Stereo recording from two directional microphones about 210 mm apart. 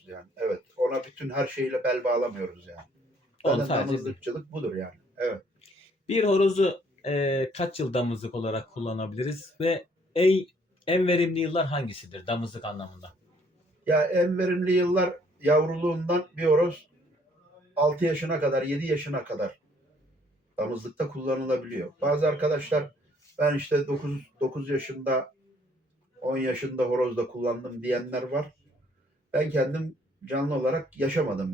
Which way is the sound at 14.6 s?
10° right (ahead or behind).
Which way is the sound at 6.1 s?
30° left (ahead or behind).